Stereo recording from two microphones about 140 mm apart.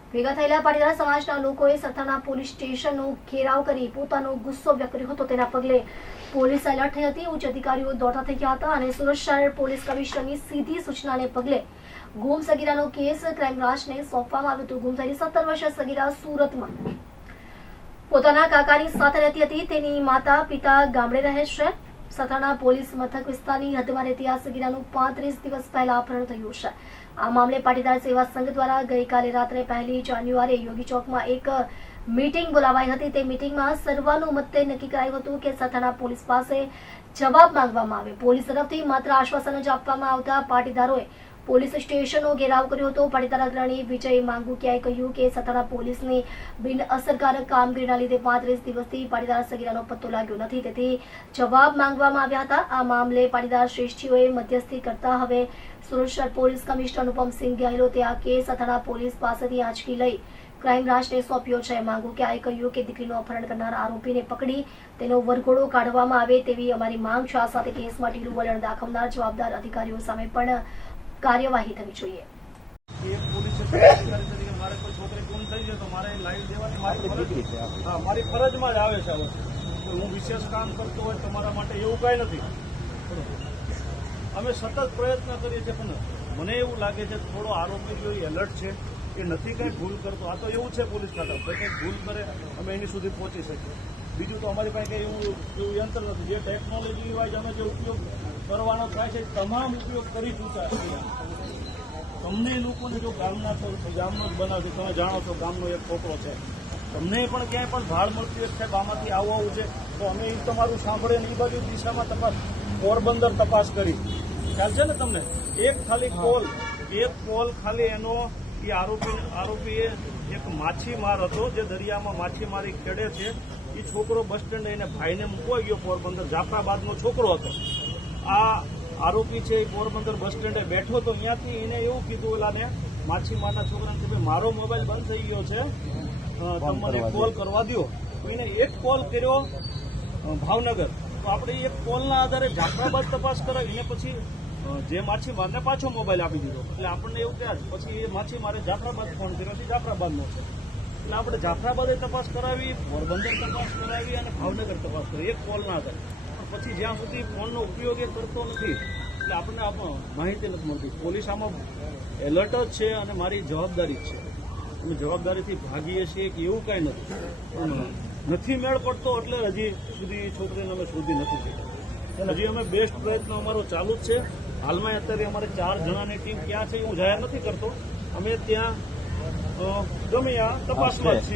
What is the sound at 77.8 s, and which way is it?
Speech, 25° left (ahead or behind).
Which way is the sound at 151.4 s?
25° left (ahead or behind).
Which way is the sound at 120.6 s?
15° left (ahead or behind).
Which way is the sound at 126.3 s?
20° left (ahead or behind).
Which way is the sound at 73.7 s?
20° left (ahead or behind).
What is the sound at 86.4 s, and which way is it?
Speech, 10° left (ahead or behind).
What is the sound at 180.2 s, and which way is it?
Speech, 20° left (ahead or behind).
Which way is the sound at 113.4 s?
30° left (ahead or behind).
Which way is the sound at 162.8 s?
30° left (ahead or behind).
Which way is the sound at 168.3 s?
20° left (ahead or behind).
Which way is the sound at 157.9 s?
15° left (ahead or behind).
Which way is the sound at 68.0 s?
Centre (ahead or behind).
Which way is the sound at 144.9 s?
20° left (ahead or behind).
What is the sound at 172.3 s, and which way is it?
Speech, 30° left (ahead or behind).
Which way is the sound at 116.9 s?
15° left (ahead or behind).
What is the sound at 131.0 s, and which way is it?
Speech, 25° left (ahead or behind).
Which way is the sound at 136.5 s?
25° left (ahead or behind).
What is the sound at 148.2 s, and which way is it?
Speech, 25° left (ahead or behind).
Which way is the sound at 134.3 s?
30° left (ahead or behind).